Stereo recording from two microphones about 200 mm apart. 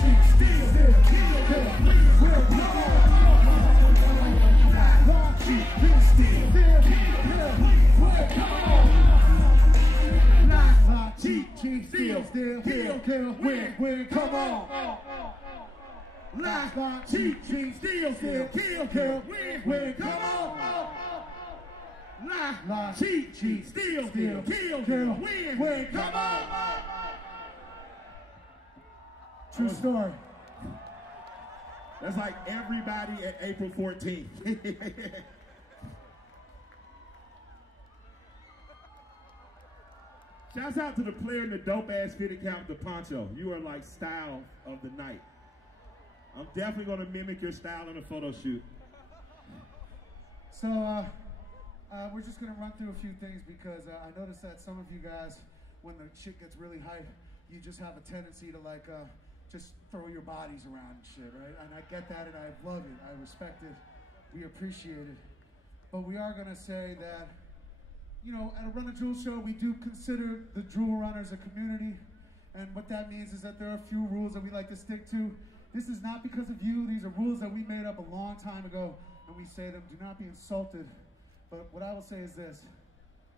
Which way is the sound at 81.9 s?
15° right (ahead or behind).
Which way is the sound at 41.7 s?
15° left (ahead or behind).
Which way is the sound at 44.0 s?
15° right (ahead or behind).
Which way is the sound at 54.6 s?
15° right (ahead or behind).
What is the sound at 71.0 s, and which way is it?
A man's voice, 15° right (ahead or behind).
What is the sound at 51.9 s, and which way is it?
A man's voice, 15° left (ahead or behind).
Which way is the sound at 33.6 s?
15° left (ahead or behind).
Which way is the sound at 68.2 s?
15° left (ahead or behind).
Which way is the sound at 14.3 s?
10° right (ahead or behind).